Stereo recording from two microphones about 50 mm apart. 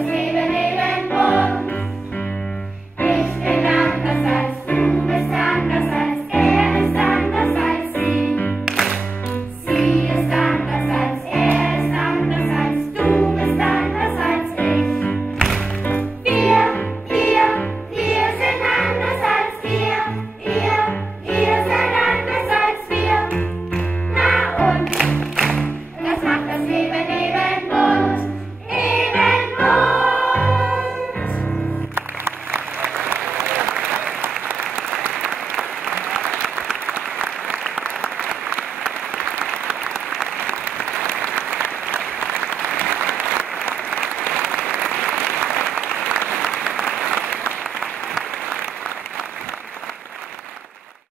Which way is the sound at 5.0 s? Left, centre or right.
Centre.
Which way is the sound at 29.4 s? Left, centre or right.
Centre.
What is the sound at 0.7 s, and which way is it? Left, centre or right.
Music, left.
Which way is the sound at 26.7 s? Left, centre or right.
Centre.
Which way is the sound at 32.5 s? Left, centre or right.
Right.